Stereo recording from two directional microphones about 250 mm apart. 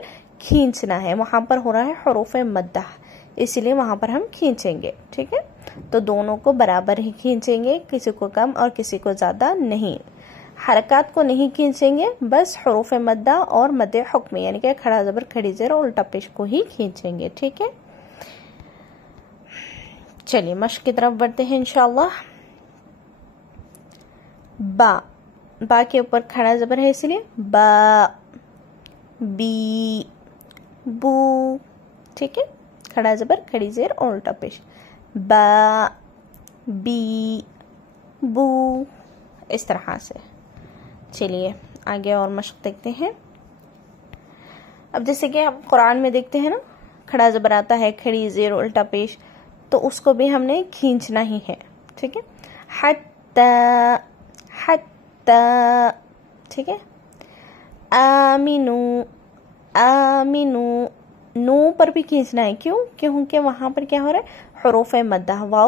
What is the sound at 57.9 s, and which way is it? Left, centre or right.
A woman's voice, centre.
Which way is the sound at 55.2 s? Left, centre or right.
Centre.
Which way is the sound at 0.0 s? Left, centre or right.
Centre.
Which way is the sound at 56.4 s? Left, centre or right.
Centre.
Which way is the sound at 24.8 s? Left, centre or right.
Centre.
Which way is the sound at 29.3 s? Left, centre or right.
Centre.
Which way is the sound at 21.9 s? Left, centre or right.
Centre.